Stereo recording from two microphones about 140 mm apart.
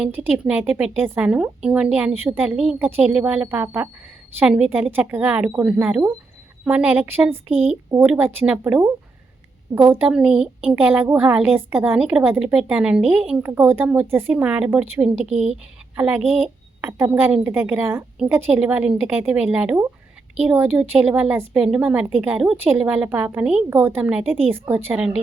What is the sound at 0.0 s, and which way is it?
A woman's voice, 15° right (ahead or behind).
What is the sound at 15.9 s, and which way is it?
A woman's voice, 15° right (ahead or behind).